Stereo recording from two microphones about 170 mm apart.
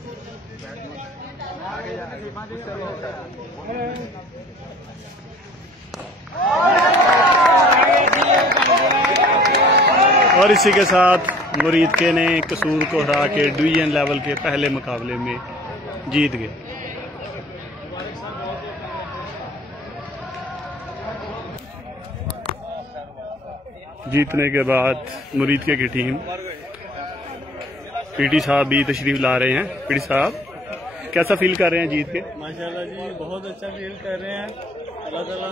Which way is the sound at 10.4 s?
Centre (ahead or behind).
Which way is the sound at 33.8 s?
5° right (ahead or behind).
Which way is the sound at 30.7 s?
15° right (ahead or behind).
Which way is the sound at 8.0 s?
70° right (ahead or behind).